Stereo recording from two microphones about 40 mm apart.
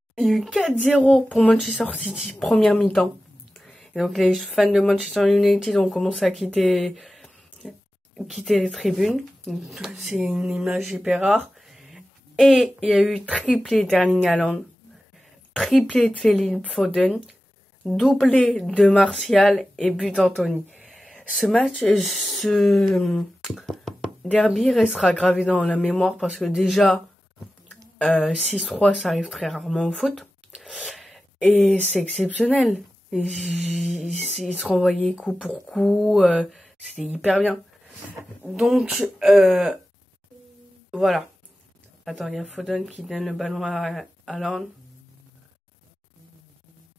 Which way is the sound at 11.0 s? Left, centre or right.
Right.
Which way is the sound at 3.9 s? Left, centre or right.
Centre.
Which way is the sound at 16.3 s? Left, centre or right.
Centre.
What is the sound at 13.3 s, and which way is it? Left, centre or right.
Speech, left.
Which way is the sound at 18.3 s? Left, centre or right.
Centre.